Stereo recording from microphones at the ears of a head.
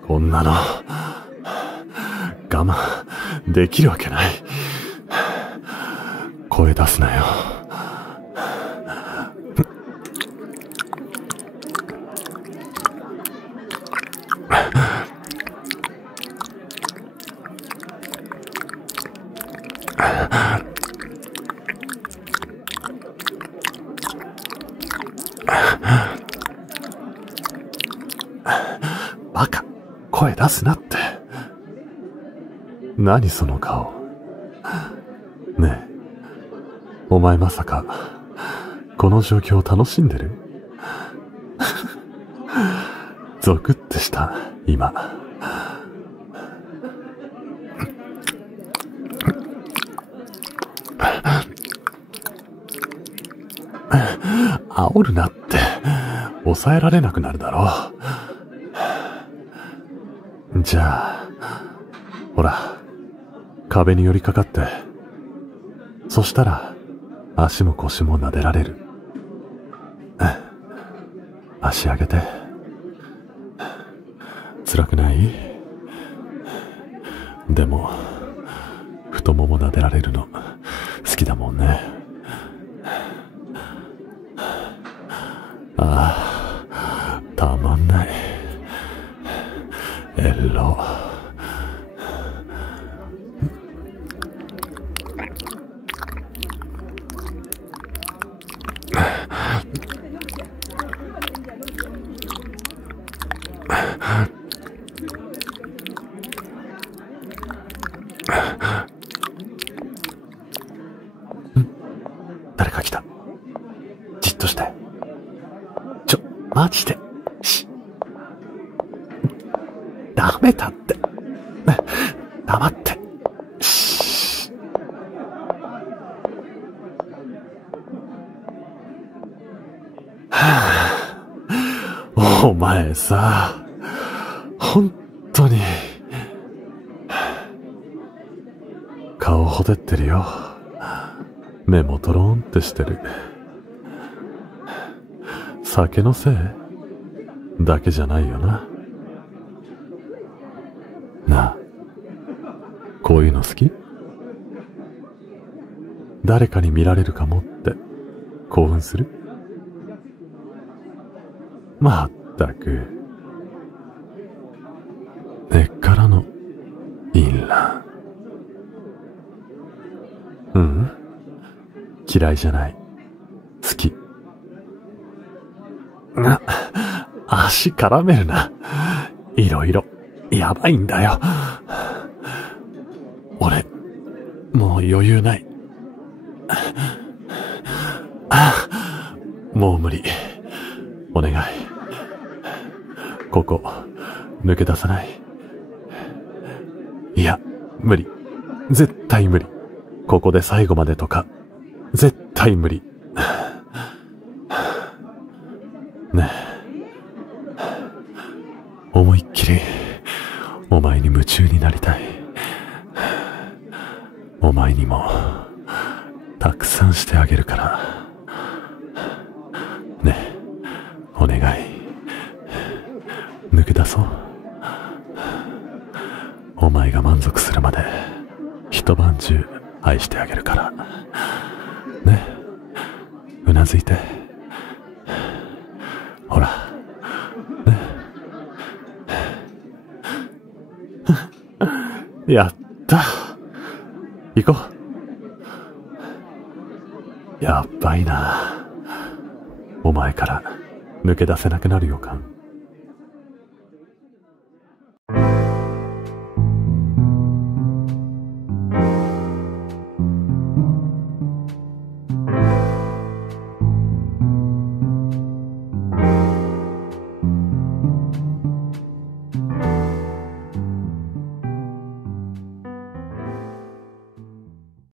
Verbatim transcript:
こんなの、我慢できるわけない。声出すなよ。バカ、声出すなって。何その顔。ねえ、お前まさかこの状況を楽しんでる？ゾクってした今。煽るなって抑えられなくなるだろう。じゃあほら、壁に寄りかかって、そしたら足も腰も撫でられる。足上げて。辛くない？でも太もも撫でられるの好きだもんね。ああ、たまんない。エロ。誰か来た。じっとして。ちょ、マジで。し。ダメだって。黙って。し。はぁ、お前さ、本当に。顔ほてってるよ。目もトローンってしてる。酒のせいだけじゃないよな。なあ、こういうの好き？誰かに見られるかもって興奮する？まったく、根っからの淫乱。うん、嫌いじゃない。好き。な、足絡めるな。いろいろ、やばいんだよ。俺、もう余裕ない。もう無理。お願い。ここ、抜け出さない。いや、無理。絶対無理。ここで最後までとか、絶対無理。ねえ、思いっきりお前に夢中になりたい。お前にもたくさんしてあげるから。ねえ、お願い。抜け出そう。お前が満足するまで一晩中愛してあげるから。ね、うなずいて。ほら、ね。やった。行こう。やっばいな。お前から抜け出せなくなる予感。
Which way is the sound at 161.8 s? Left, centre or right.
Centre.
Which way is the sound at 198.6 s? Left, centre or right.
Centre.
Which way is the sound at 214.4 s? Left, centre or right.
Left.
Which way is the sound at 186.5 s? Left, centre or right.
Left.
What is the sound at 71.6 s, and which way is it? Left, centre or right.
Speech, centre.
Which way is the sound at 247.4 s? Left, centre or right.
Centre.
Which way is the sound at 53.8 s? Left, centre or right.
Centre.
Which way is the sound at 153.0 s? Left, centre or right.
Right.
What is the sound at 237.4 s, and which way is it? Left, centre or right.
Chuckle, left.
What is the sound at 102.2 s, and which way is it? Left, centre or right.
Chewing, centre.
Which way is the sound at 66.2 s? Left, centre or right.
Centre.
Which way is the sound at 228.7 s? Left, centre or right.
Left.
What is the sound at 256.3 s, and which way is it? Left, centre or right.
Music, right.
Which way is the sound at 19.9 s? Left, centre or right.
Centre.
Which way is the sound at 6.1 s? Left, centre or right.
Right.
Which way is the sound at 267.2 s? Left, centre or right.
Right.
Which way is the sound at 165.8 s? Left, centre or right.
Right.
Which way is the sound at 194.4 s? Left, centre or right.
Centre.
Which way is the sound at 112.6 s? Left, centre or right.
Centre.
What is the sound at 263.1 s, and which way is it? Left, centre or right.
Music, right.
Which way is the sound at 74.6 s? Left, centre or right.
Left.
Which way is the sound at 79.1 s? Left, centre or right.
Left.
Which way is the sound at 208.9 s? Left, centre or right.
Left.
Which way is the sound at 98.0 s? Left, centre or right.
Centre.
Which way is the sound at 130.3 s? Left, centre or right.
Centre.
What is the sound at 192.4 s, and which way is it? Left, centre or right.
Chuckle, centre.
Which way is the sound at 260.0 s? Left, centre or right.
Right.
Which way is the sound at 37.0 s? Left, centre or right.
Centre.